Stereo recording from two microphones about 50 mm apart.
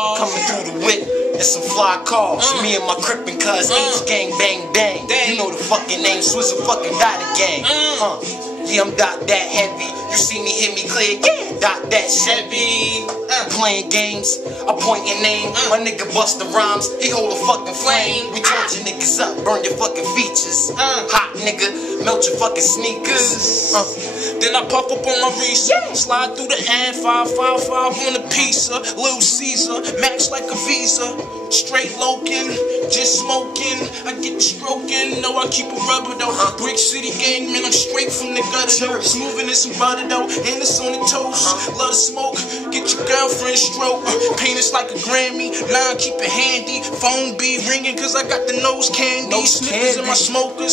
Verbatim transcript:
Coming through the whip, it's some fly cars. Uh, Me and my crippin' cuz uh, H gang bang bang. Dang. You know the fucking name, Swizzle fucking Dot gang. Uh, uh, yeah, I'm Dot that heavy. You see me, hit me clear, yeah, Dot that Chevy. Uh, Playing games, I point your name. Uh, my nigga bust the rhymes, he hold a fucking flame. We torch your niggas up, burn your fucking features. Uh, Hot nigga, melt your fucking sneakers. Uh, Then I puff up on my Reese, yeah. Slide through the ad, five five five on the pizza. Little Caesar, max like a Visa. Straight lokin', just smoking. I get the stroking, no I keep a rubber though. uh-huh. Brick City gang, man, I'm straight from the gutter though. Smoothing in some butter though, and it's on the toast. uh-huh. Love to smoke, get your girlfriend stroke. uh, Paint us like a Grammy, nah, keep it handy. Phone be ringing cause I got the nose candy. Nose Snippers candy. in my smokers.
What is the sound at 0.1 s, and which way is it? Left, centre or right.
Music, centre.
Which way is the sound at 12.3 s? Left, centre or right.
Centre.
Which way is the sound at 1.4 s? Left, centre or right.
Centre.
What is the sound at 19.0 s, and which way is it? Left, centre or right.
Music, centre.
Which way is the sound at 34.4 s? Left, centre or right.
Centre.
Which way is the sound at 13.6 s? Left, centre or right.
Centre.